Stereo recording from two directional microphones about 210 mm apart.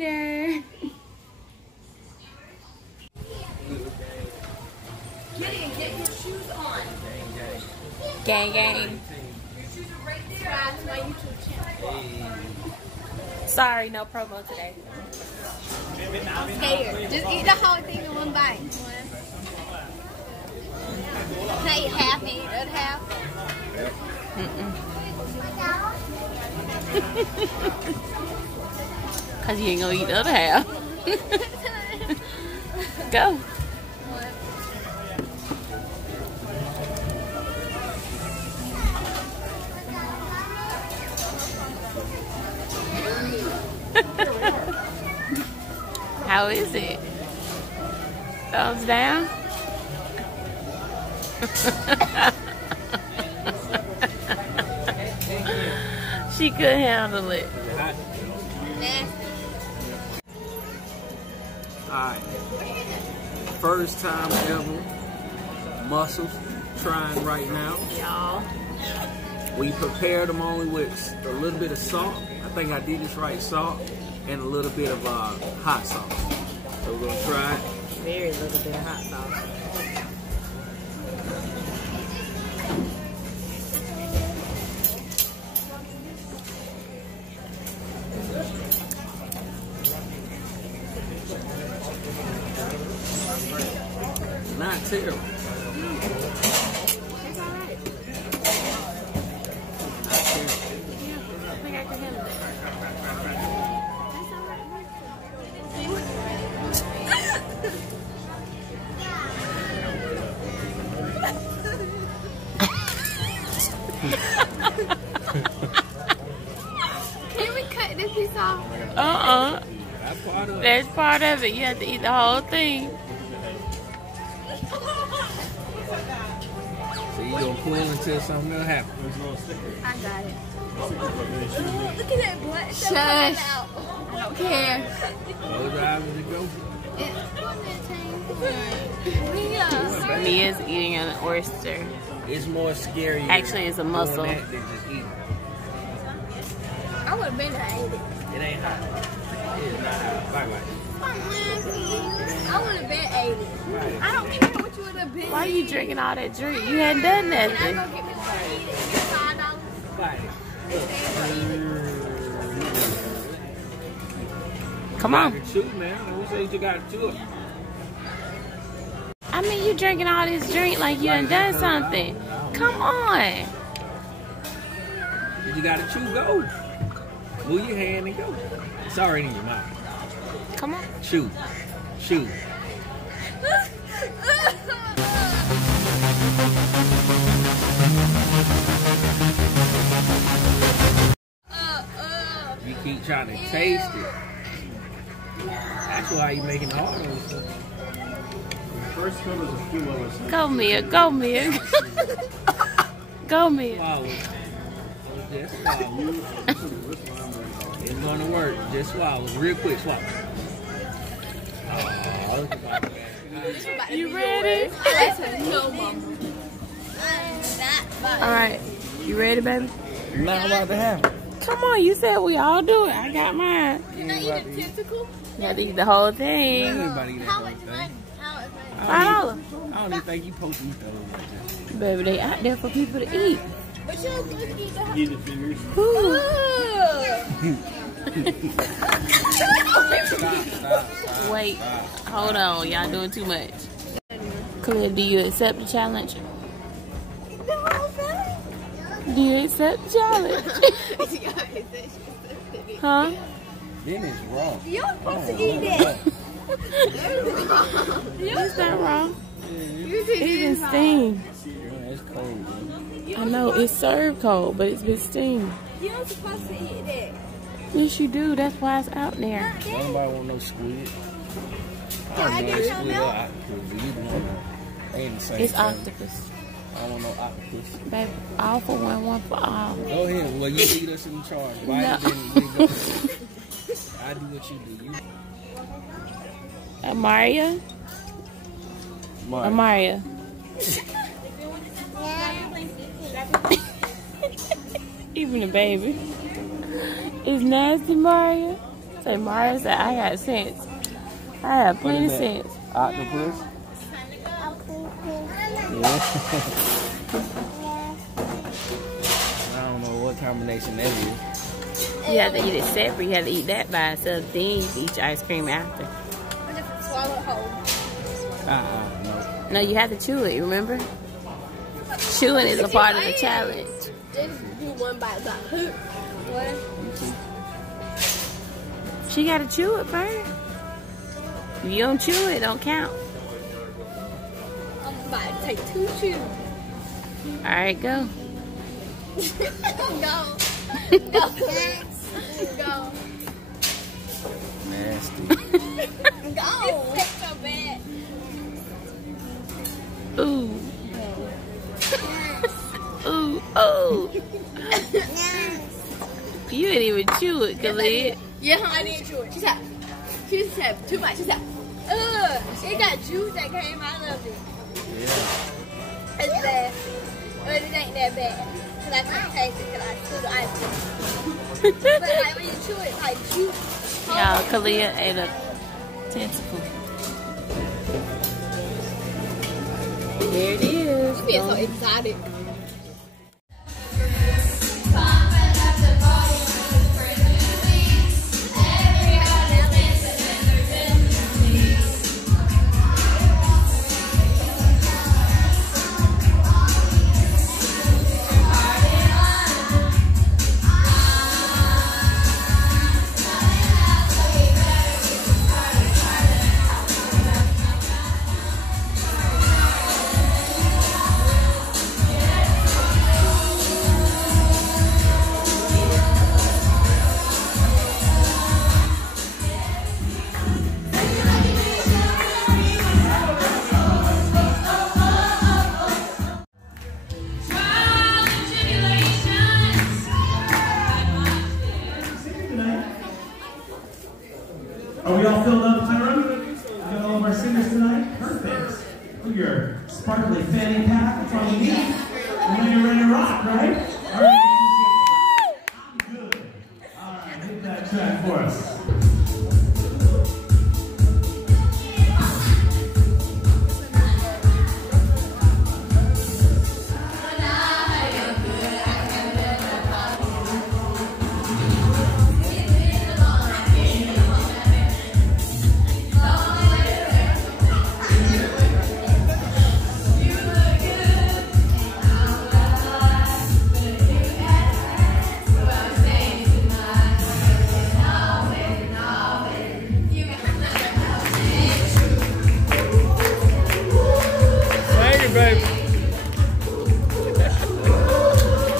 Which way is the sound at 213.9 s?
Centre (ahead or behind).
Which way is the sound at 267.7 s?
20° right (ahead or behind).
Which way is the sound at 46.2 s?
Centre (ahead or behind).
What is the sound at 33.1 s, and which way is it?
A woman's voice, centre (ahead or behind).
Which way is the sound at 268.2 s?
Centre (ahead or behind).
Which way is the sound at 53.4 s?
5° left (ahead or behind).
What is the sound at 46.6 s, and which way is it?
Vehicle, centre (ahead or behind).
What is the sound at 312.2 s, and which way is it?
Speech, 10° left (ahead or behind).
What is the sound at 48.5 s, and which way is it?
Speech, 5° left (ahead or behind).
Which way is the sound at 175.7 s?
50° right (ahead or behind).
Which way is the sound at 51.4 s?
5° left (ahead or behind).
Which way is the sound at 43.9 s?
Centre (ahead or behind).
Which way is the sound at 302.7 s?
Centre (ahead or behind).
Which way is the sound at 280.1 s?
55° right (ahead or behind).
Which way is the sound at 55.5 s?
5° left (ahead or behind).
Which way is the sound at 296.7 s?
15° right (ahead or behind).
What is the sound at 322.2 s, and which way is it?
Speech, 20° left (ahead or behind).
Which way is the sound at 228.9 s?
5° right (ahead or behind).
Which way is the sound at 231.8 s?
25° right (ahead or behind).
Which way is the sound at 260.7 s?
35° right (ahead or behind).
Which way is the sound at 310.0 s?
55° right (ahead or behind).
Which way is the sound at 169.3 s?
Centre (ahead or behind).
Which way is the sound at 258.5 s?
40° right (ahead or behind).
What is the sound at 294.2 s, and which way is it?
Music, 35° right (ahead or behind).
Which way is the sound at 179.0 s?
50° right (ahead or behind).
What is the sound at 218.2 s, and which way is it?
Speech, 10° right (ahead or behind).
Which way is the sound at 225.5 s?
15° right (ahead or behind).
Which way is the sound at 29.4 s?
5° left (ahead or behind).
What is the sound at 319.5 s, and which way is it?
Speech, 10° left (ahead or behind).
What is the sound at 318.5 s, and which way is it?
Speech, 55° right (ahead or behind).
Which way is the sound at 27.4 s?
5° right (ahead or behind).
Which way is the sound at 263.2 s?
25° right (ahead or behind).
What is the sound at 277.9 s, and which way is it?
A woman's voice, 35° right (ahead or behind).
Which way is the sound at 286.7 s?
35° right (ahead or behind).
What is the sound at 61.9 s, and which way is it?
Speech, 15° left (ahead or behind).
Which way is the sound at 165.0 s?
Centre (ahead or behind).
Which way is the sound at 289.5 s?
35° right (ahead or behind).